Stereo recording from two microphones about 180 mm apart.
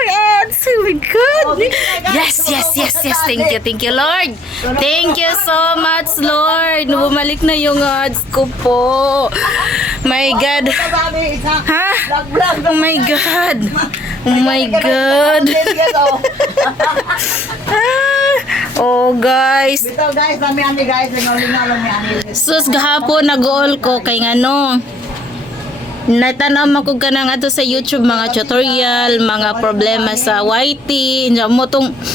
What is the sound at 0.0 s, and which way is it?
Speech, 10° right (ahead or behind).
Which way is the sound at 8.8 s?
5° right (ahead or behind).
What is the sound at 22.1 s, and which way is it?
Speech, 5° right (ahead or behind).